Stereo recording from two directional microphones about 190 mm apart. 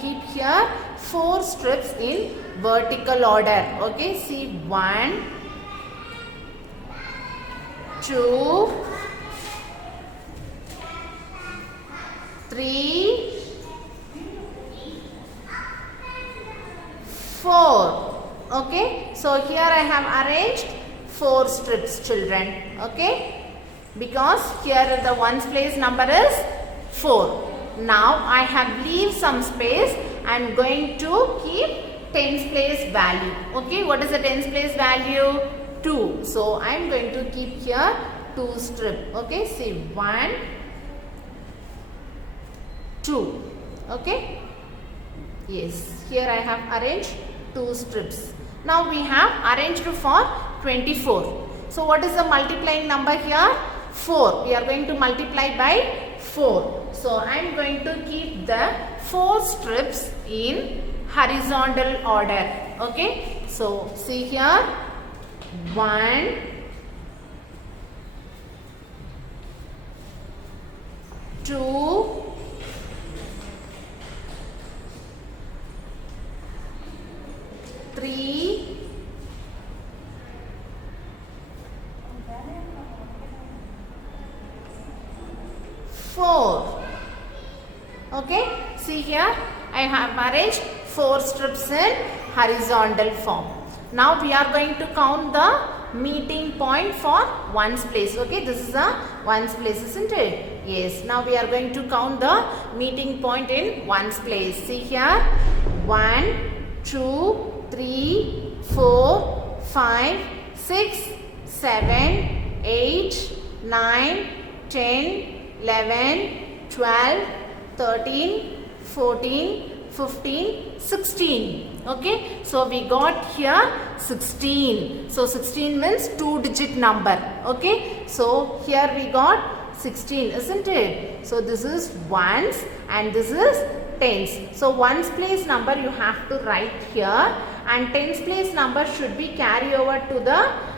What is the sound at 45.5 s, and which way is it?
A woman's voice, 20° right (ahead or behind).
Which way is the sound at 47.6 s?
20° right (ahead or behind).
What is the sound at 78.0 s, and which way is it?
Music, 15° right (ahead or behind).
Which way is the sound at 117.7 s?
15° right (ahead or behind).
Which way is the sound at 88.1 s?
15° right (ahead or behind).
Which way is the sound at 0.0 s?
15° right (ahead or behind).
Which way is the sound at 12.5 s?
15° right (ahead or behind).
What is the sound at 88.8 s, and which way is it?
A woman's voice, 15° right (ahead or behind).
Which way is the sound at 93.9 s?
10° right (ahead or behind).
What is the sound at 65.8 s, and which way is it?
A woman's voice, 20° right (ahead or behind).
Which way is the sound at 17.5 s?
15° right (ahead or behind).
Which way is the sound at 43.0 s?
15° right (ahead or behind).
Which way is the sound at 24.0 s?
15° right (ahead or behind).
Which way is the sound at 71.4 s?
20° right (ahead or behind).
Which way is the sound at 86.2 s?
20° right (ahead or behind).